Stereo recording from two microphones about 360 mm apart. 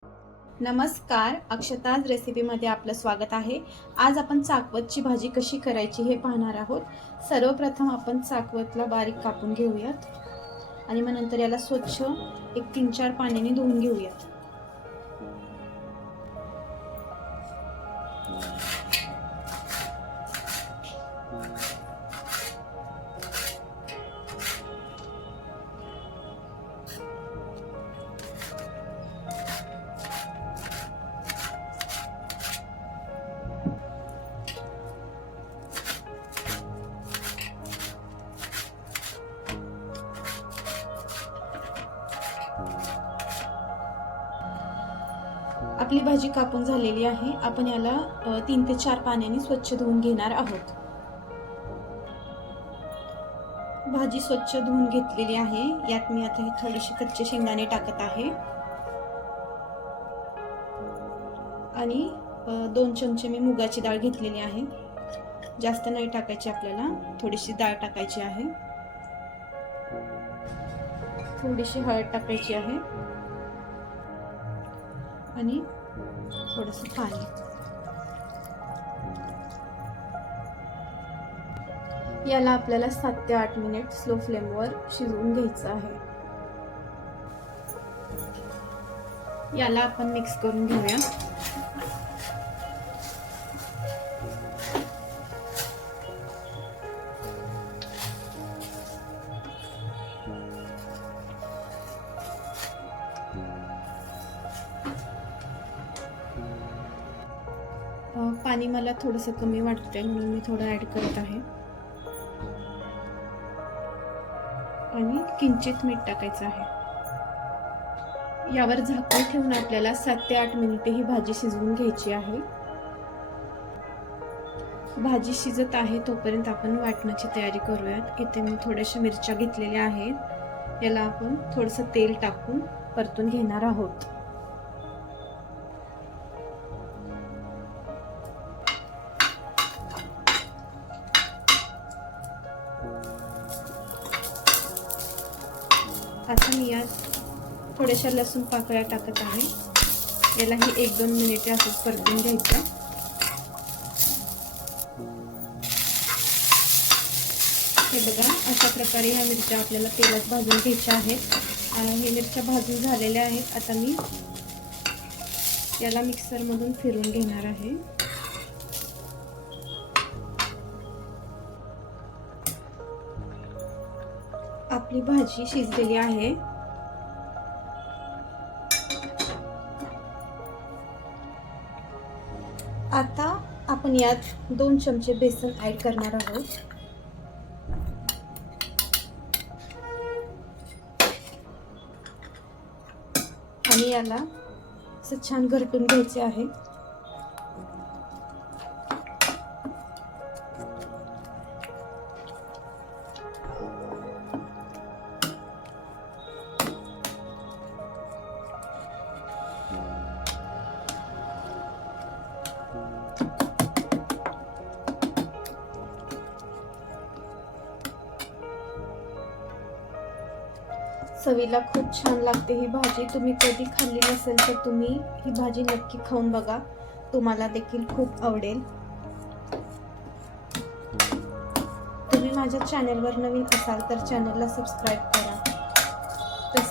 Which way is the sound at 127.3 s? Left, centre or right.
Left.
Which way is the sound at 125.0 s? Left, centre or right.
Centre.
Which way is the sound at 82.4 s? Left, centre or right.
Centre.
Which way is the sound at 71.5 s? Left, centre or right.
Centre.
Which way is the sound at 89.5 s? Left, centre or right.
Left.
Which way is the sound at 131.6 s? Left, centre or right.
Left.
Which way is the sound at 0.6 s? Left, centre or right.
Centre.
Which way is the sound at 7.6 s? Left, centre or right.
Centre.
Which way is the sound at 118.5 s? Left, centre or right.
Centre.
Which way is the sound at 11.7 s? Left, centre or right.
Centre.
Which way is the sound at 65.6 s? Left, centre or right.
Centre.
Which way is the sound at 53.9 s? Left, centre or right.
Centre.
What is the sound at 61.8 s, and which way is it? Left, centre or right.
A woman's voice, left.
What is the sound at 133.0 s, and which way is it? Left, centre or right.
A woman's voice, centre.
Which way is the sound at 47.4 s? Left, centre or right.
Left.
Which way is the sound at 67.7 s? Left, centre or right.
Centre.